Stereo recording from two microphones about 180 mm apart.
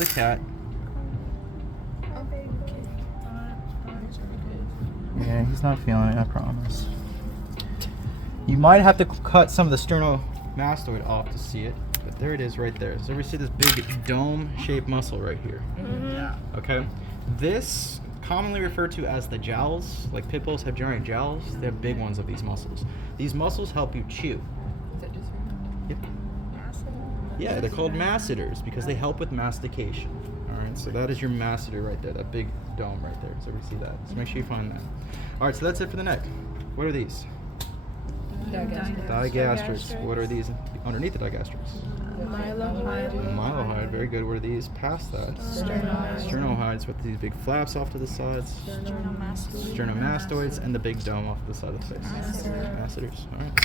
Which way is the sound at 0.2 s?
55° right (ahead or behind).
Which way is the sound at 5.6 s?
20° right (ahead or behind).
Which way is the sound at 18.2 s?
50° right (ahead or behind).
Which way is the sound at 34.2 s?
50° right (ahead or behind).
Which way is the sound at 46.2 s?
50° right (ahead or behind).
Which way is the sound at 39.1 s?
50° right (ahead or behind).